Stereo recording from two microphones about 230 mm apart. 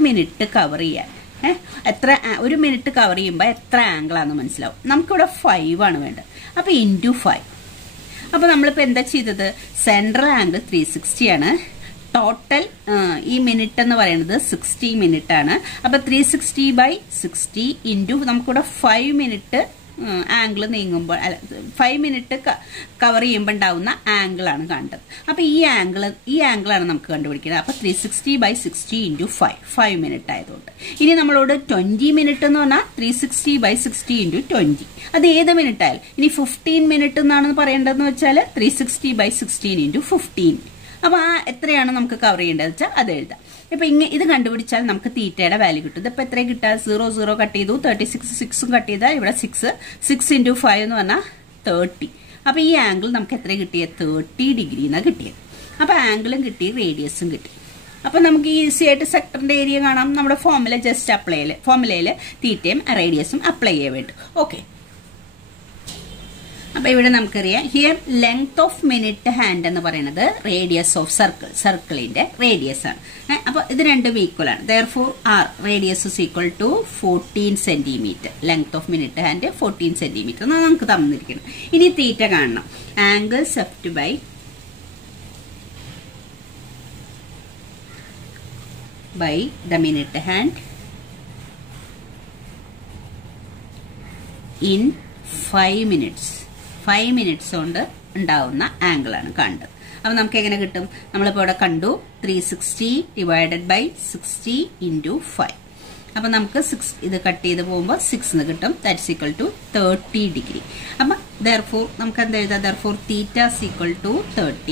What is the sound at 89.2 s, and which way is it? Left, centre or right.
A woman's voice, left.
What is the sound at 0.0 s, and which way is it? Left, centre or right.
A woman's voice, left.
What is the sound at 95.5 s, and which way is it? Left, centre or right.
Speech, left.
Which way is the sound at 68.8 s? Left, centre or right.
Left.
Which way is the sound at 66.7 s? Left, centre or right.
Left.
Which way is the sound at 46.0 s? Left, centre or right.
Left.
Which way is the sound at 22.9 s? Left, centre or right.
Left.